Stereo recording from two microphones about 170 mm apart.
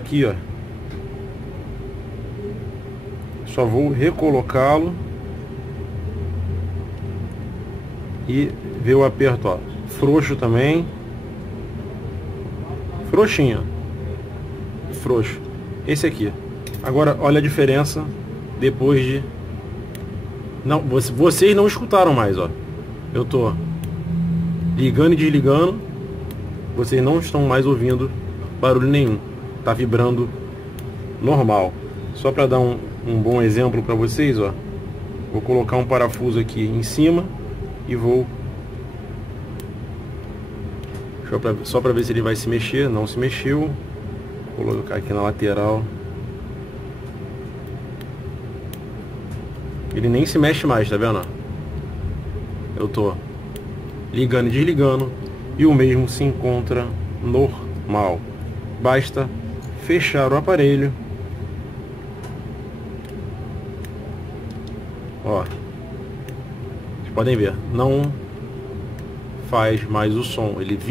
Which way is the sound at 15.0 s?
Centre (ahead or behind).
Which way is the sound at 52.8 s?
Centre (ahead or behind).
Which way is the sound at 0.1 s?
Centre (ahead or behind).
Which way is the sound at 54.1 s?
Centre (ahead or behind).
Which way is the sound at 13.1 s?
Centre (ahead or behind).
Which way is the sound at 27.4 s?
Centre (ahead or behind).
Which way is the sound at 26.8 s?
20° right (ahead or behind).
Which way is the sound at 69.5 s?
Centre (ahead or behind).